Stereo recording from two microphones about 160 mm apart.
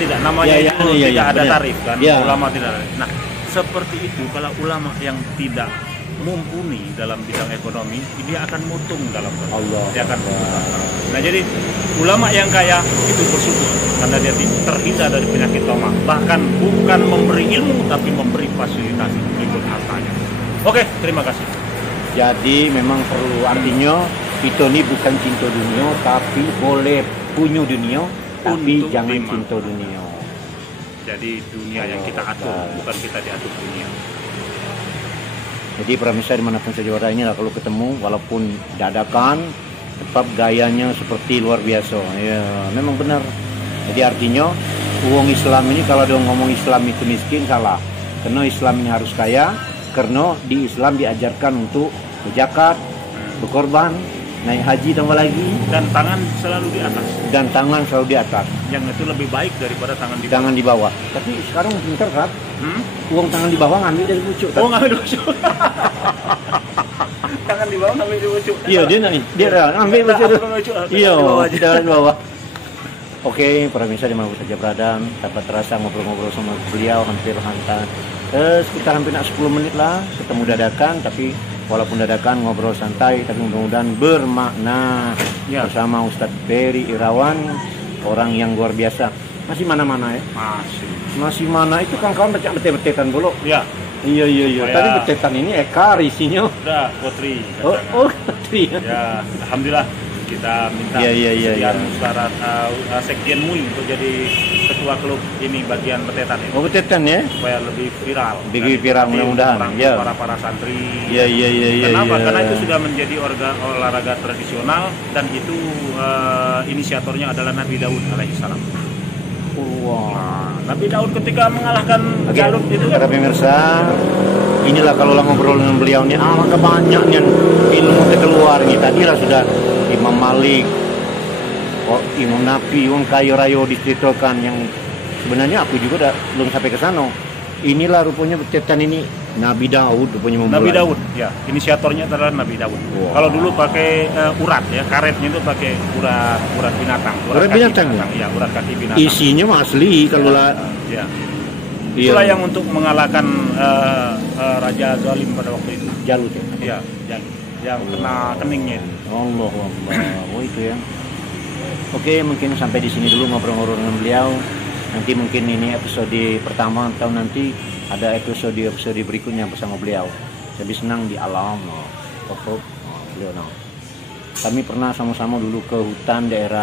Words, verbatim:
Tidak, namanya ya, itu ya, ya, tidak ya, ada benar. tarif kan, ya. ulama tidak ada. Nah, seperti itu kalau ulama yang tidak mumpuni dalam bidang ekonomi, dia akan mutung dalam Allah. Dia akan mutung. Nah, jadi ulama yang kaya itu bersyukur karena dia terhindar dari penyakit tomah. Bahkan bukan memberi ilmu, tapi memberi fasilitasi berikut hartanya. Oke, terima kasih. Jadi memang perlu, artinya kita ini bukan cinta dunia, tapi boleh punya dunia, tapi untuk jangan lima. cinta dunia. Jadi dunia yang kita atur, bukan kita diatur dunia. Jadi para pemirsa dimanapun saja berada, ini lah kalau ketemu, walaupun dadakan, tetap gayanya seperti luar biasa. Ya, memang benar. Jadi artinya uang Islam ini, kalau dia ngomong Islam itu miskin, salah. Karena Islam ini harus kaya, karena di Islam diajarkan untuk berzakat, berkorban, naik haji tambah lagi, dan tangan selalu di atas. Dan tangan selalu di atas. Yang itu lebih baik daripada tangan di bawah. Tangan di bawah. Tapi sekarang pintar kan? Hmm? Uang tangan di bawah ngambil dari pucuk. Oh, ngambil dari pucuk. Tangan di bawah ngambil dari pucuk. Iya, dia nih. Dia ngambil dari pucuk. Iya, tangan di bawah. Oke, para pemirsa dimanapun saja berada, dapat terasa ngobrol-ngobrol sama beliau hampir hantar. Eh, sekitar hampir nak sepuluh menit lah ketemu dadakan, tapi walaupun dadakan ngobrol santai, tapi mudah-mudahan bermakna ya. Bersama Ustadz Ferry Irawan, orang yang luar biasa. Masih mana-mana ya? Masih. Masih mana itu kawan-kawan baca bete-betetan dulu? Ya. Iya iya iya. Tadi betetan ini Eka isinya. Udah, Putri. Oh, oh Putri. Ya, alhamdulillah kita minta ya, ya, ya, ya. syarat uh, Sekjen M U I untuk jadi ketua klub ini bagian betetan ya. Oh, betetan ya? Supaya lebih viral. Lebih viral mudah-mudahan. Ya. Para para santri. Iya iya iya iya. Kenapa? Ya. Karena itu sudah menjadi orga, olahraga tradisional dan itu uh, inisiatornya adalah Nabi Daud alaihissalam. Wow. Nah, Nabi Daud ketika mengalahkan okay. Jalut itu. Para pemirsa, inilah kalau ngobrol dengan beliau nih, ah maka banyaknya ilmu keluar nih. Tadi lah sudah Imam Malik, oh, Imam Nafi, Wong Kayo Rayo diceritakan yang sebenarnya aku juga udah belum sampai ke sana. Inilah rupanya betetan ini Nabi Daud rupanya memulai. Nabi Daud, ya inisiatornya adalah Nabi Daud. Wow. Kalau dulu pakai uh, urat ya, karetnya itu pakai urat urat binatang. Urat, urat binatang, binatang ya, urat kaki binatang. Isinya mah asli kalau lah. Ya. Itulah iya. yang untuk mengalahkan uh, uh, Raja Zalim pada waktu itu. Jalut ya. Iya, Jalut. Yang kena keningnya. Allah Allah. Oh itu ya. Oke, mungkin sampai di sini dulu ngobrol-ngobrol dengan beliau. Nanti mungkin ini episode pertama atau nanti ada episode-episode berikutnya bersama beliau. Lebih senang di alam. Oh, oh, beliau nah. Kami pernah sama-sama dulu ke hutan daerah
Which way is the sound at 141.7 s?
Centre (ahead or behind).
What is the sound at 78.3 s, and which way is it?
A man's voice, 25° left (ahead or behind).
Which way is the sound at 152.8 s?
5° left (ahead or behind).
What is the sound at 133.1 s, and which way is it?
Speech, 20° left (ahead or behind).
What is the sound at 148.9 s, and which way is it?
A man's voice, 55° left (ahead or behind).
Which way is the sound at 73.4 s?
25° left (ahead or behind).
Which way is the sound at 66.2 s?
25° left (ahead or behind).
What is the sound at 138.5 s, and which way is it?
A man's voice, 45° left (ahead or behind).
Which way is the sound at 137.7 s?
25° left (ahead or behind).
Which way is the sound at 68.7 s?
20° left (ahead or behind).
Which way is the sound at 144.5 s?
5° left (ahead or behind).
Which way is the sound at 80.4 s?
20° left (ahead or behind).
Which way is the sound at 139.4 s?
60° left (ahead or behind).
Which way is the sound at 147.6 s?
55° left (ahead or behind).